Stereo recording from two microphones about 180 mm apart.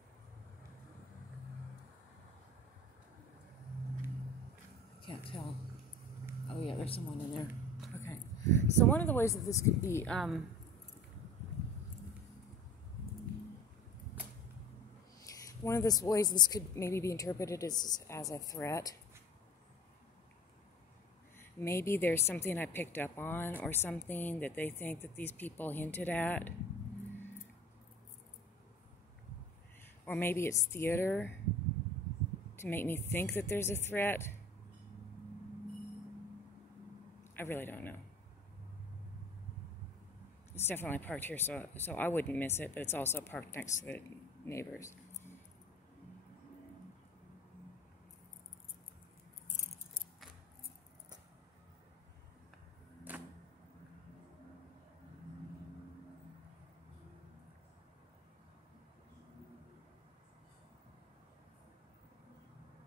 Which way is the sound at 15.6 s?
15° left (ahead or behind).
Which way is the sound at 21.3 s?
15° left (ahead or behind).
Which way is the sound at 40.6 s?
10° left (ahead or behind).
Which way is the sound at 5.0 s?
30° left (ahead or behind).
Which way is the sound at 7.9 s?
15° left (ahead or behind).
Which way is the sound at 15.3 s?
20° left (ahead or behind).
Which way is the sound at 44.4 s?
15° left (ahead or behind).